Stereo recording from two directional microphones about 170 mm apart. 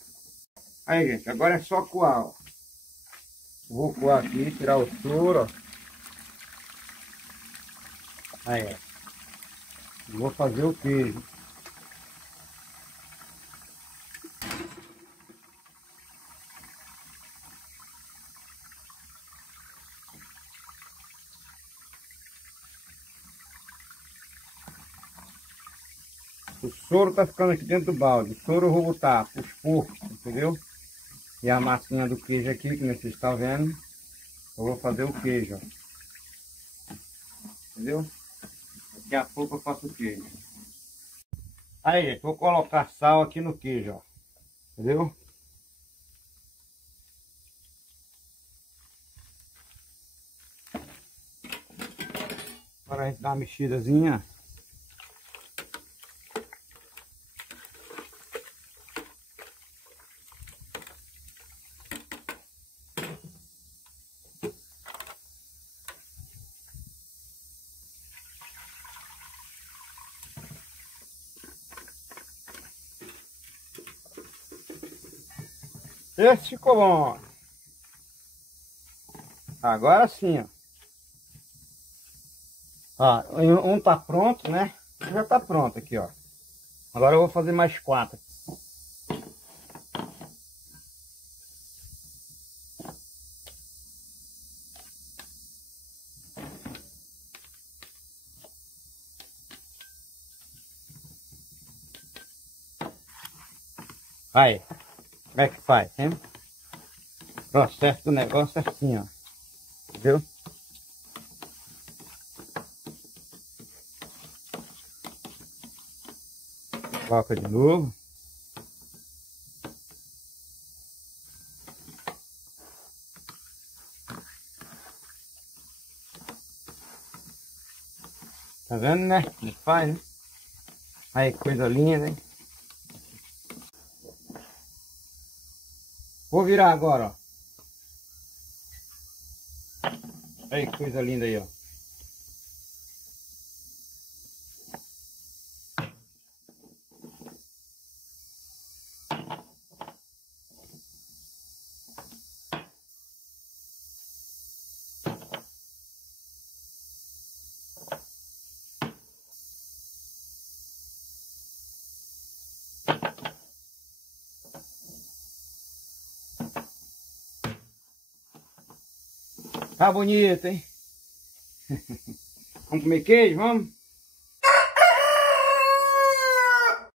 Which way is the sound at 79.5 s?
15° right (ahead or behind).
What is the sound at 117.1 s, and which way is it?
Speech, 20° right (ahead or behind).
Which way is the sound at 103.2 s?
5° left (ahead or behind).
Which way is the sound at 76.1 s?
25° right (ahead or behind).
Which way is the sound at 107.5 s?
35° right (ahead or behind).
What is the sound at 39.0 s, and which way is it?
Speech, centre (ahead or behind).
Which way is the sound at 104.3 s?
30° right (ahead or behind).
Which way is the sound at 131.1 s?
15° right (ahead or behind).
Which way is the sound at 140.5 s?
5° right (ahead or behind).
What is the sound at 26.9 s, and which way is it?
Speech, 15° right (ahead or behind).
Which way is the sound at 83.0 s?
20° right (ahead or behind).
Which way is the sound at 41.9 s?
10° right (ahead or behind).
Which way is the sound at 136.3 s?
15° right (ahead or behind).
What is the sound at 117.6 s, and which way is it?
Speech, 35° right (ahead or behind).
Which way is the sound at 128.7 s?
25° right (ahead or behind).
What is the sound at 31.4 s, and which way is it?
Speech, 25° right (ahead or behind).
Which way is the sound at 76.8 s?
10° right (ahead or behind).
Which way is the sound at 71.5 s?
5° left (ahead or behind).